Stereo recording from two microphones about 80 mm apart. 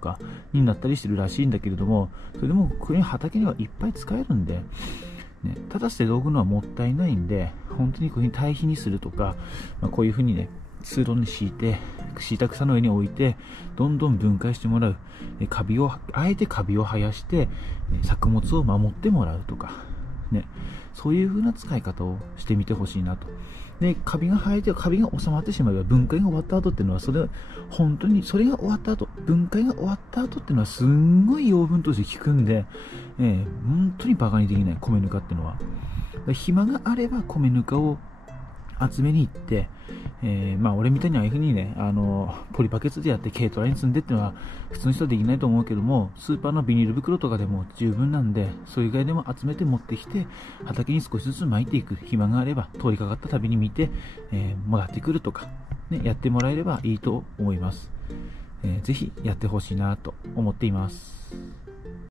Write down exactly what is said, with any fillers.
かになったりしてるらしいんだけれども、それでもこれ畑にはいっぱい使えるんで、ね、ただ捨てておくのはもったいないんで、本当にこういうふうに堆肥にするとか、まあ、こういうふうにね通路に敷いて敷いた草の上に置いてどんどん分解してもらう、カビをあえてカビを生やして作物を守ってもらうとか、ね、そういう風な使い方をしてみてほしいなと。でカビが生えてカビが収まってしまえば、分解が終わった後っていうのはそれ本当にそれが終わった後分解が終わった後っていうのはすんごい養分として効くんで、えー、本当にバカにできない米ぬかっていうのは。暇があれば米ぬかを集めに行って、えー、まあ俺みたいにああいうふうにね、あのポリバケツでやって軽トラに積んでっていうのは普通の人はできないと思うけども、スーパーのビニール袋とかでも十分なんで、それ以外でも集めて持ってきて畑に少しずつ巻いていく。暇があれば通りかかったたびに見て、えー、もらってくるとか、ね、やってもらえればいいと思います。えー、ぜひやってほしいなと思っています。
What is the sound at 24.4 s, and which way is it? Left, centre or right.
Speech, right.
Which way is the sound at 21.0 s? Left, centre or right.
Right.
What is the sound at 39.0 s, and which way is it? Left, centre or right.
Speech, right.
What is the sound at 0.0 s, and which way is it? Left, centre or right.
Speech, right.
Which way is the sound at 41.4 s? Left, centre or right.
Right.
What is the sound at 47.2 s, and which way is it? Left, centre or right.
Speech, right.